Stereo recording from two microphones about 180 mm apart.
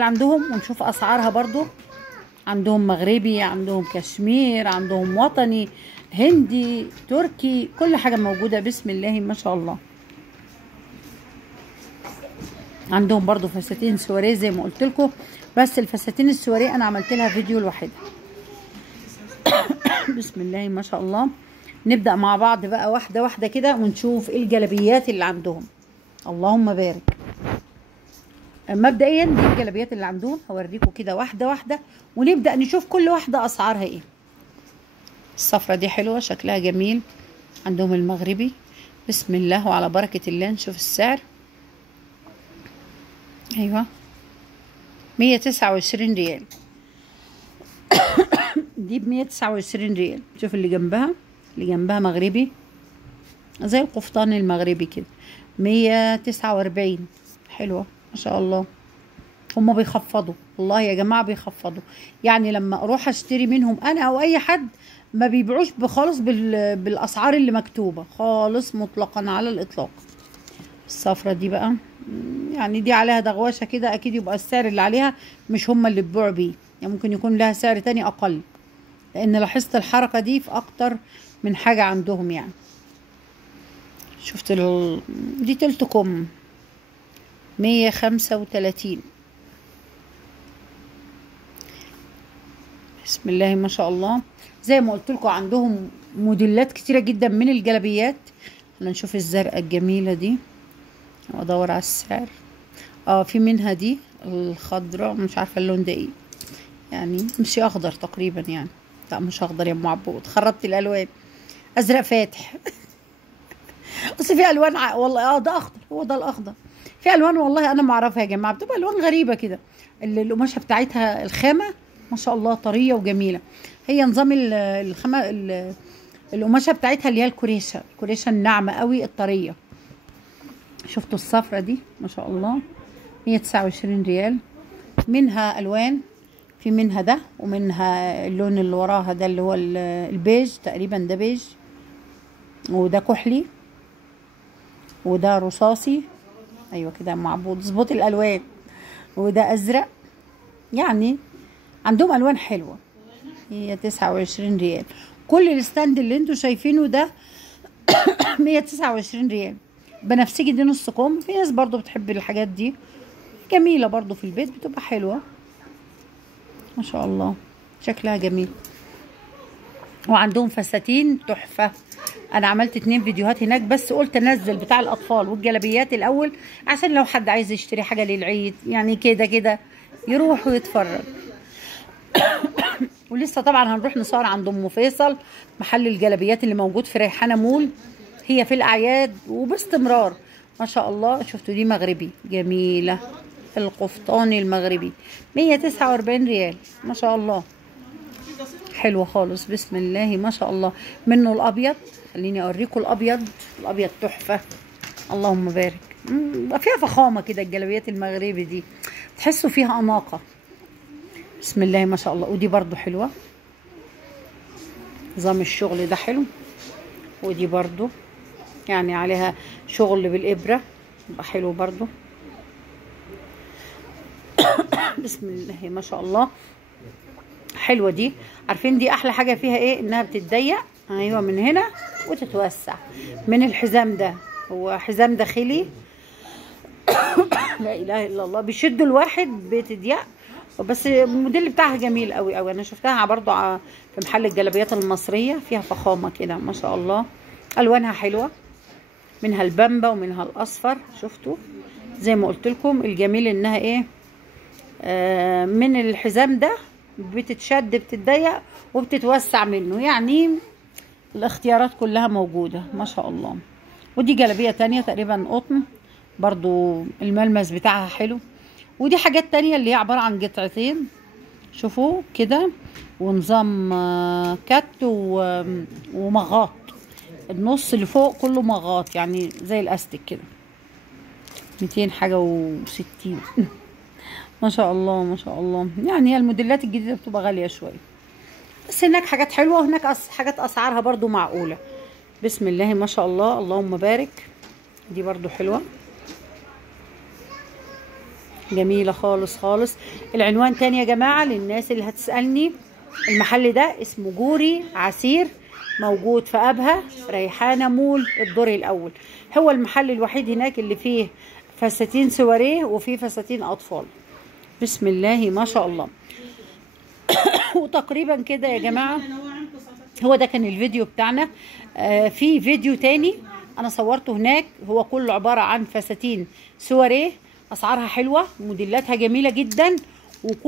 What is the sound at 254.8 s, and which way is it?
A woman's voice, 5° left (ahead or behind).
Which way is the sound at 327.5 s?
5° right (ahead or behind).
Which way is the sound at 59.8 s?
5° left (ahead or behind).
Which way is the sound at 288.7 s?
5° left (ahead or behind).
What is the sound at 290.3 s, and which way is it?
A woman's voice, 20° left (ahead or behind).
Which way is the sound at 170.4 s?
90° left.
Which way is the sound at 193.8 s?
15° left (ahead or behind).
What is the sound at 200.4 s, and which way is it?
Speech, 20° left (ahead or behind).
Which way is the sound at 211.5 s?
5° left (ahead or behind).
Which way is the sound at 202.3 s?
15° left (ahead or behind).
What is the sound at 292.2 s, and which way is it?
Speech, centre (ahead or behind).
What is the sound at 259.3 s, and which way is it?
A woman's voice, 5° right (ahead or behind).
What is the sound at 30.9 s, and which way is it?
Speech, 5° right (ahead or behind).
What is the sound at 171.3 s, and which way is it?
Speech, 20° left (ahead or behind).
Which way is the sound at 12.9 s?
10° left (ahead or behind).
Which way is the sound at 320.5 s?
40° left (ahead or behind).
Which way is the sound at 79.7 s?
40° left (ahead or behind).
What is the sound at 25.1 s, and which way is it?
Speech, centre (ahead or behind).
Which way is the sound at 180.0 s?
10° left (ahead or behind).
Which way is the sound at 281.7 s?
5° left (ahead or behind).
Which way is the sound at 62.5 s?
5° left (ahead or behind).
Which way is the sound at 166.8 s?
5° right (ahead or behind).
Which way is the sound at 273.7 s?
5° left (ahead or behind).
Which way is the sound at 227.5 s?
10° left (ahead or behind).